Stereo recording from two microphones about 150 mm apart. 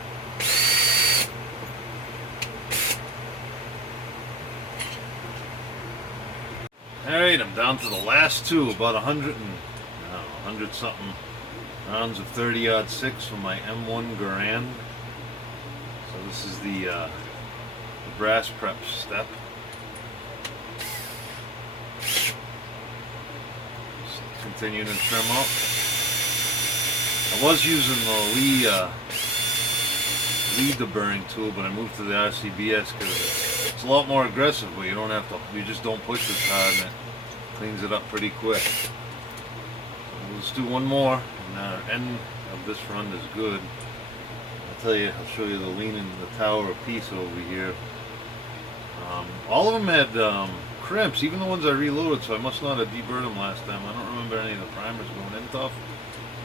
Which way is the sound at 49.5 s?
15° right (ahead or behind).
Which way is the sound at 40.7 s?
10° right (ahead or behind).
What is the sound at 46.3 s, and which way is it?
Speech, 15° right (ahead or behind).